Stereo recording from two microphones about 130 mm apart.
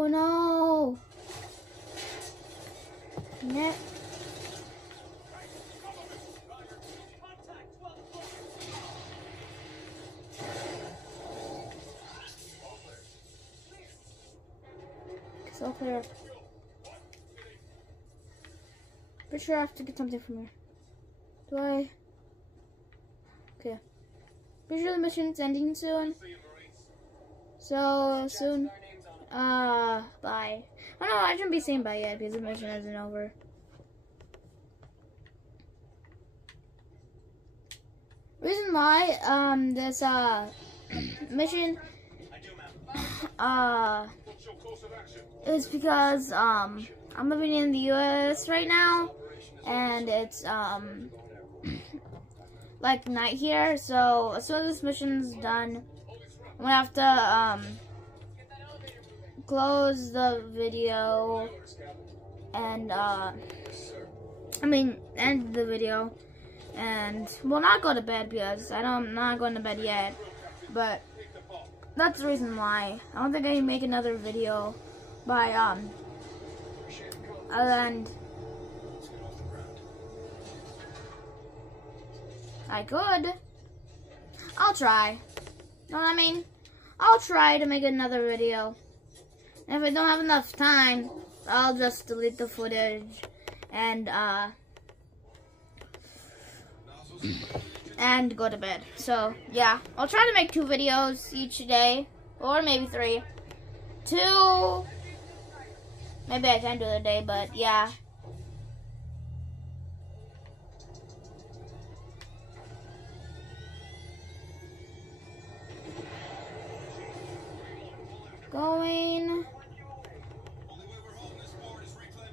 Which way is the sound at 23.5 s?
25° left (ahead or behind).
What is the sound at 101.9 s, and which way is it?
A woman's voice, 10° left (ahead or behind).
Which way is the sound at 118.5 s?
20° left (ahead or behind).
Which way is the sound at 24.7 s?
25° left (ahead or behind).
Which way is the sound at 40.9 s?
20° left (ahead or behind).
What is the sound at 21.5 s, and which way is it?
A woman's voice, 25° left (ahead or behind).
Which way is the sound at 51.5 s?
20° left (ahead or behind).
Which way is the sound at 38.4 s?
25° left (ahead or behind).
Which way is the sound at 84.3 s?
20° left (ahead or behind).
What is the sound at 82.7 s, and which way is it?
A woman's voice, 20° left (ahead or behind).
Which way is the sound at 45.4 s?
15° left (ahead or behind).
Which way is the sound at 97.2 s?
35° left (ahead or behind).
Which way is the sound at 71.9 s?
15° left (ahead or behind).